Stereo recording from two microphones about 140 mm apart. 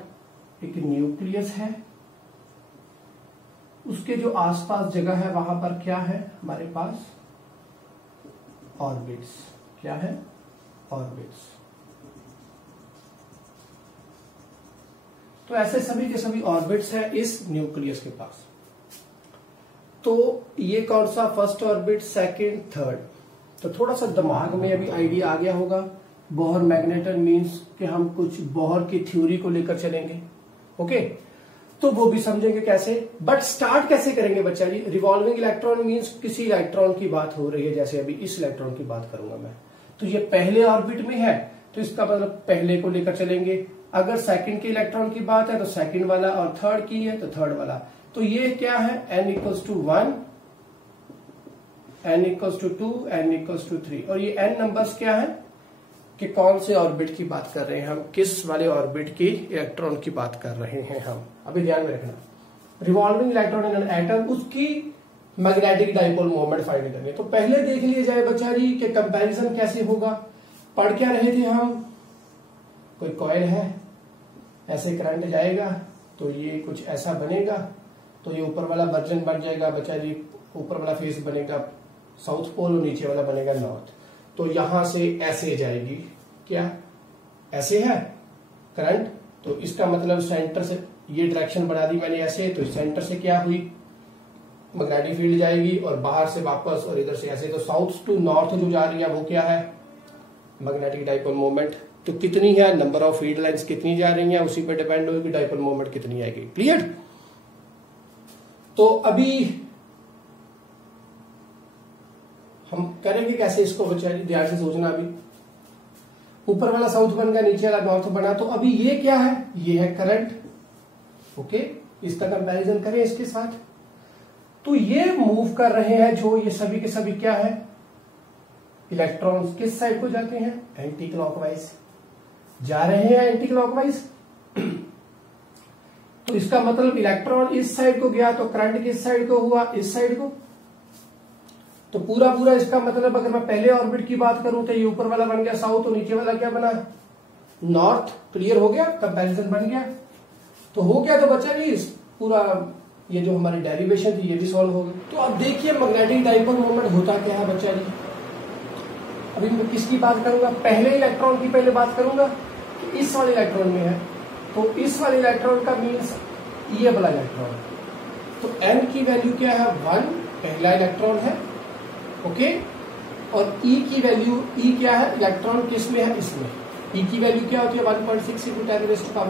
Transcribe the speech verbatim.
एक न्यूक्लियस है, उसके जो आसपास जगह है वहां पर क्या है हमारे पास ऑर्बिट्स। क्या है? ऑर्बिट्स। तो ऐसे सभी के सभी ऑर्बिट्स है इस न्यूक्लियस के पास। तो ये कौन सा? First orbit, second, third. तो थोड़ा सा दिमाग में अभी आइडिया आ गया होगा। बोहर मैग्नेटन मींस कि हम कुछ बोहर की थ्योरी को लेकर चलेंगे। ओके, तो वो भी समझेंगे कैसे, बट स्टार्ट कैसे करेंगे बच्चा जी। रिवॉल्विंग इलेक्ट्रॉन मींस किसी इलेक्ट्रॉन की बात हो रही है, जैसे अभी इस इलेक्ट्रॉन की बात करूंगा मैं, तो ये पहले ऑर्बिट में है तो इसका मतलब पहले को लेकर चलेंगे। अगर सेकंड के इलेक्ट्रॉन की बात है तो सेकंड वाला, और थर्ड की है तो थर्ड वाला। तो ये क्या है? N equals to one, N equals to to, N equals to three. और ये एन नंबर्स क्या है कि कौन से ऑर्बिट की बात कर रहे हैं हम, किस वाले ऑर्बिट की इलेक्ट्रॉन की बात कर रहे हैं हम। अभी ध्यान में रखना, revolving electron in an atom, उसकी मैग्नेटिक डाइपोल मोमेंट फाइंड करनी। तो पहले देख लिया जाए बच्चा जी कि कंपैरिजन कैसे होगा। पढ़ क्या रहे थे हम? कोई कॉइल है, ऐसे करंट जाएगा तो ये कुछ ऐसा बनेगा, तो ये ऊपर वाला वर्जन बन जाएगा बच्चा जी, ऊपर वाला फेस बनेगा साउथ पोल और नीचे वाला बनेगा नॉर्थ। तो यहां से ऐसे जाएगी, क्या ऐसे है करंट, तो इसका मतलब सेंटर से ये डायरेक्शन बना दी मैंने ऐसे, तो सेंटर से क्या हुई मैग्नेटिक फील्ड जाएगी और बाहर से वापस और इधर से ऐसे। तो साउथ टू नॉर्थ जो जा रही है वो क्या है? Magnetic dipole moment. तो कितनी है? नंबर ऑफ फील्ड लाइंस कितनी जा रही है उसी पे डिपेंड होगी डाइपोल मोमेंट कितनी आएगी। क्लियर? तो अभी हम करेंगे कैसे इसको बच्चा, ध्यान से सोचना। अभी ऊपर वाला साउथ बन गया, नीचे वाला नॉर्थ बना, तो अभी ये क्या है? ये है करंट। ओके, इसका कंपैरिजन करें इसके साथ। तो ये मूव कर रहे हैं जो ये सभी के सभी क्या है? इलेक्ट्रॉन्स किस साइड को जाते हैं? एंटी क्लॉकवाइज जा रहे हैं, एंटी क्लॉकवाइज। तो इसका मतलब इलेक्ट्रॉन इस साइड को गया तो करंट किस साइड को हुआ? इस साइड को। तो पूरा पूरा इसका मतलब अगर मैं पहले ऑर्बिट की बात करूं तो ये ऊपर वाला बन गया साउथ और नीचे वाला क्या बना? नॉर्थ। क्लियर हो गया? कंपैरिजन बन गया। तो हो गया तो बच्चा जी पूरा ये जो हमारी डेरिवेशन थी ये भी सॉल्व हो गई। तो अब देखिए मैग्नेटिक डाइपोल मोमेंट होता क्या है बच्चा जी। अभी मैं किसकी बात करूंगा? पहले इलेक्ट्रॉन की पहले बात करूंगा कि इस वाले इलेक्ट्रॉन में है, तो इस वाले इलेक्ट्रॉन का मीन्स ये वाला इलेक्ट्रॉन। तो एन की वैल्यू क्या है? वन, पहला इलेक्ट्रॉन है। ओके, और ई की वैल्यू, ई क्या है? इलेक्ट्रॉन किस में है? इसमें। ई की वैल्यू क्या होती है? One point six into ten raise to power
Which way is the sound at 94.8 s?
35° right (ahead or behind).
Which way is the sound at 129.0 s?
15° right (ahead or behind).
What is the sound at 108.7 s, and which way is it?
A man's voice, 40° right (ahead or behind).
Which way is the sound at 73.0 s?
35° right (ahead or behind).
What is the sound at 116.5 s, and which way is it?
A man's voice, 30° right (ahead or behind).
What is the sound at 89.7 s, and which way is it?
A man's voice, 40° right (ahead or behind).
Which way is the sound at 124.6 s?
15° right (ahead or behind).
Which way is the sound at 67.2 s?
40° right (ahead or behind).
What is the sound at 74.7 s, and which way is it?
Speech, 35° right (ahead or behind).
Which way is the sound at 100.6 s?
45° right (ahead or behind).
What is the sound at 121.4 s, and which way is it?
Speech, 35° right (ahead or behind).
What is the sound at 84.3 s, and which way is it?
Speech, 35° right (ahead or behind).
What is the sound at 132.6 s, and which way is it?
Speech, 15° right (ahead or behind).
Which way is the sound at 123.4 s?
35° right (ahead or behind).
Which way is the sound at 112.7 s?
40° right (ahead or behind).